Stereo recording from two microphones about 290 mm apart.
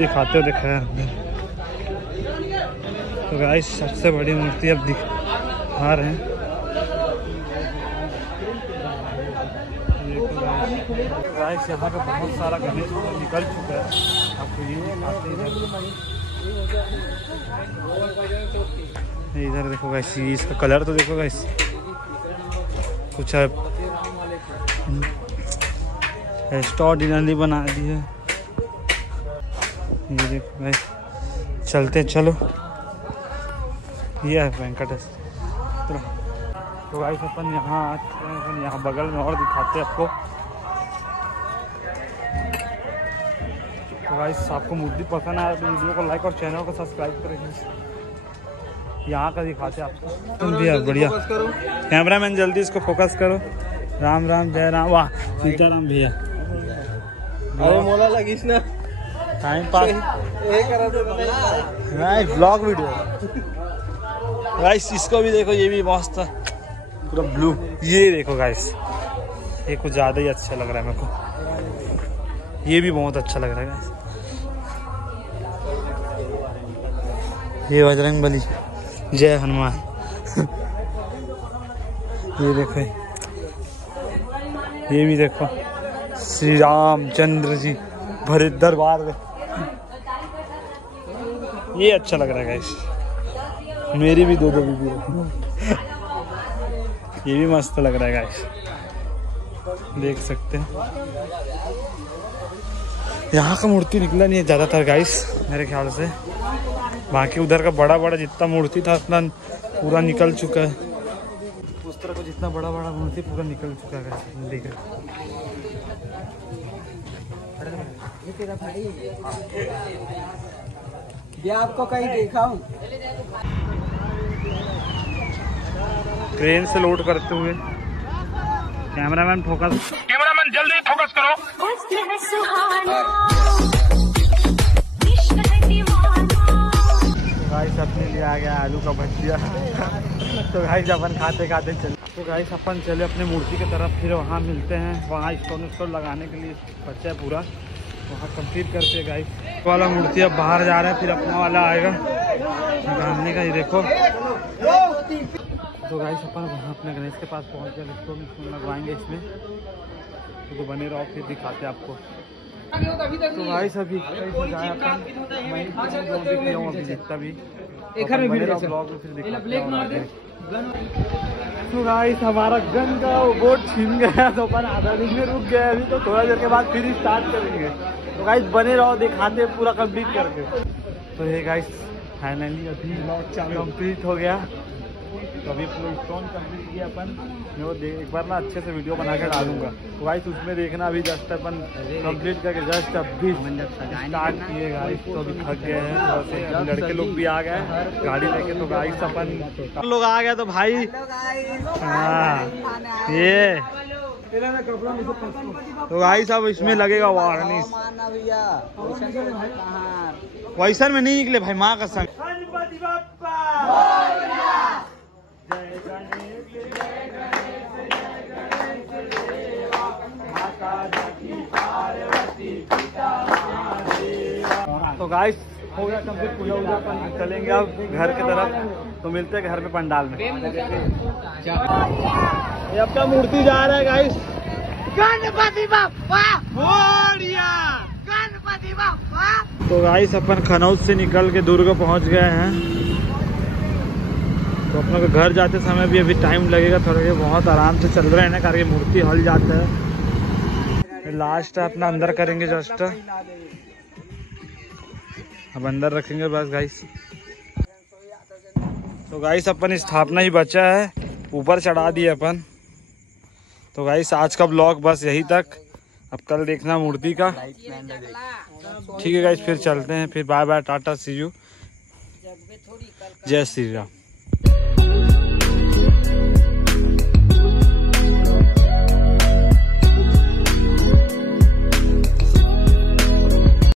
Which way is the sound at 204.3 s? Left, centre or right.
Right.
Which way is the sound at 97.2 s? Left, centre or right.
Centre.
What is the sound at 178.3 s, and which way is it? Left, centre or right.
A man's voice, centre.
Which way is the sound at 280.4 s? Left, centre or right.
Centre.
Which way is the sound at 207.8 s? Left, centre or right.
Centre.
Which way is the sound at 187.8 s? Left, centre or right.
Centre.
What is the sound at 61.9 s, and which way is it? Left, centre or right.
A man's voice, centre.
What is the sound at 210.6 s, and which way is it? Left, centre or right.
A man's voice, centre.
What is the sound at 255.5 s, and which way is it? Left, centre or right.
A man's voice, centre.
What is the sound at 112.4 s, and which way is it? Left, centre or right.
A man's voice, centre.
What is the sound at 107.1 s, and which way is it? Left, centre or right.
A man's voice, centre.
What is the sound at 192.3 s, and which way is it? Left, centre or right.
A man's voice, centre.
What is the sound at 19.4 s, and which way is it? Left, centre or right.
Speech, centre.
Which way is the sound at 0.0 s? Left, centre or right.
Centre.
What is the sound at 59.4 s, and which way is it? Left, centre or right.
Speech, centre.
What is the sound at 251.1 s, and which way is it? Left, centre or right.
A man's voice, centre.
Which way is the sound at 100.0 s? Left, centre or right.
Centre.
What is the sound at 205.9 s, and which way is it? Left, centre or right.
A man's voice, centre.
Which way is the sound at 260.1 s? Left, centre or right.
Centre.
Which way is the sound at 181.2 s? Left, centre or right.
Centre.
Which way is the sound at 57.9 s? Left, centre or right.
Right.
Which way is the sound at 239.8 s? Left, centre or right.
Centre.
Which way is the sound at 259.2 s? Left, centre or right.
Centre.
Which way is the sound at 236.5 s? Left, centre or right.
Centre.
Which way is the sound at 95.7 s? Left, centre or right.
Centre.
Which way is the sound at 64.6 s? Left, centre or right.
Centre.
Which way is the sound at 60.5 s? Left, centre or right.
Right.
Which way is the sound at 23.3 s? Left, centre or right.
Centre.